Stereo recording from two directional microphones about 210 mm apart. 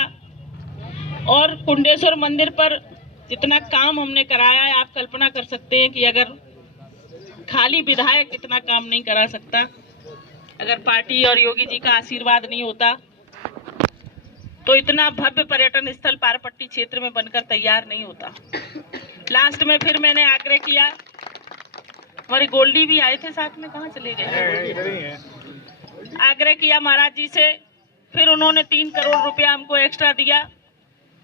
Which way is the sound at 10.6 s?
60° left (ahead or behind).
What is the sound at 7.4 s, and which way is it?
A woman's voice, 25° left (ahead or behind).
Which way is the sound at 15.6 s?
15° left (ahead or behind).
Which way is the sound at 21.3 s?
50° left (ahead or behind).